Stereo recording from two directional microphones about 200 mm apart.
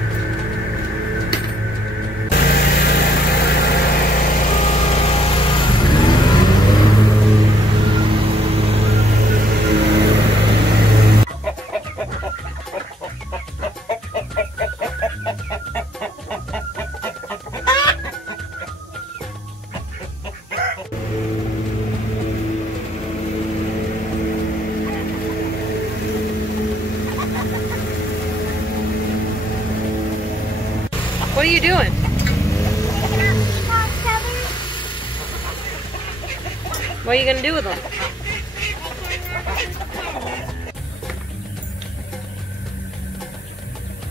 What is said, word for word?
What are you doing? What are you gonna do with them?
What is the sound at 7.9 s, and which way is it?
Music, 30° right (ahead or behind).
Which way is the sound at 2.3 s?
50° left (ahead or behind).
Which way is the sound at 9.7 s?
60° right (ahead or behind).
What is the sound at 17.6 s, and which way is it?
Chicken, 20° left (ahead or behind).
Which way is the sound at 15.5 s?
5° left (ahead or behind).